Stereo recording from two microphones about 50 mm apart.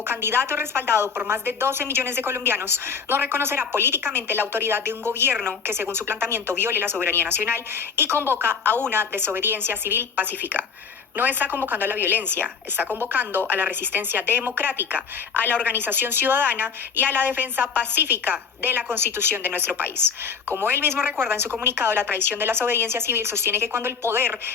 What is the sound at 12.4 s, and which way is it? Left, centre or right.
A woman's voice, right.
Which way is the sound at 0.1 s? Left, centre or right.
Right.